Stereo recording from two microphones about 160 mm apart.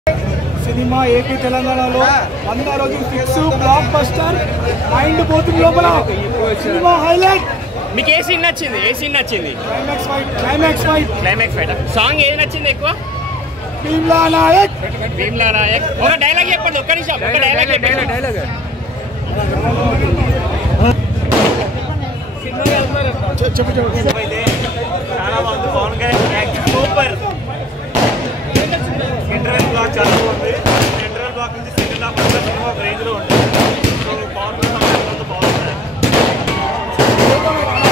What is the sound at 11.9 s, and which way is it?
Speech, 40° right (ahead or behind).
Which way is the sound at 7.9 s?
30° right (ahead or behind).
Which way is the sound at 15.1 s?
55° right (ahead or behind).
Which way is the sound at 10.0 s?
20° right (ahead or behind).